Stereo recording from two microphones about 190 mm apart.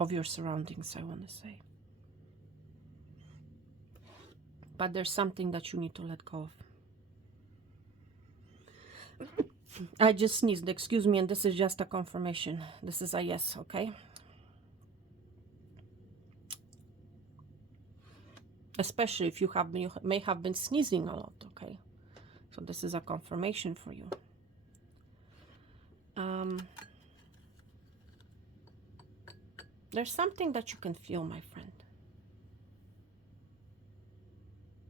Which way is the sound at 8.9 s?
35° right (ahead or behind).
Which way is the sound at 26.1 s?
35° right (ahead or behind).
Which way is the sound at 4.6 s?
30° right (ahead or behind).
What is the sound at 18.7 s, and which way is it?
A woman's voice, 35° right (ahead or behind).